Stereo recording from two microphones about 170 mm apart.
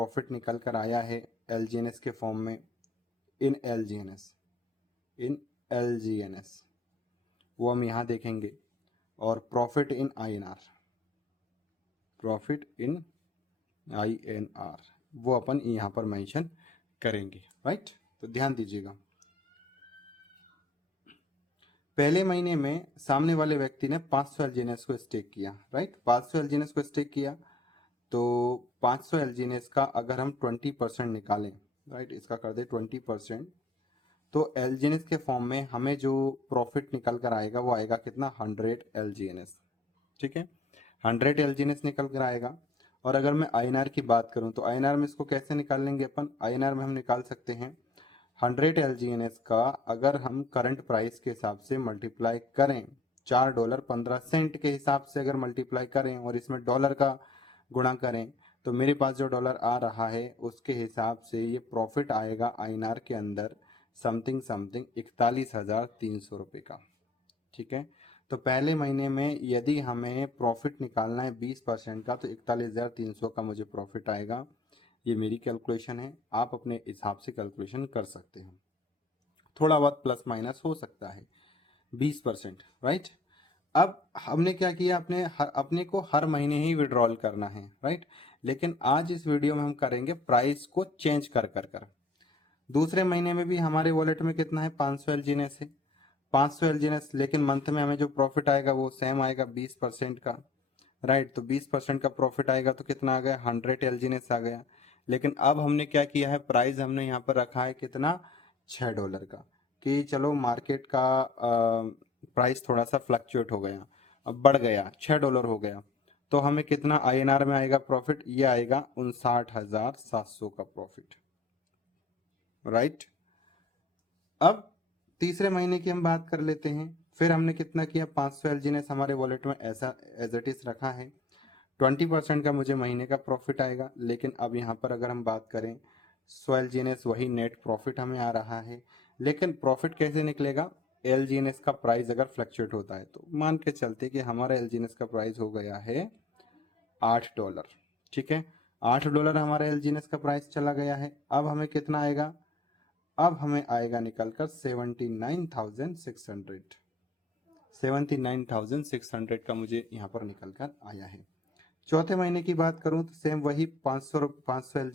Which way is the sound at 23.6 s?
25° left (ahead or behind).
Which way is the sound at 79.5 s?
25° left (ahead or behind).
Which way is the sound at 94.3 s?
25° left (ahead or behind).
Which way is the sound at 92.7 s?
25° left (ahead or behind).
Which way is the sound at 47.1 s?
25° left (ahead or behind).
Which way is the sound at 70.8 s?
25° left (ahead or behind).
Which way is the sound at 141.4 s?
35° left (ahead or behind).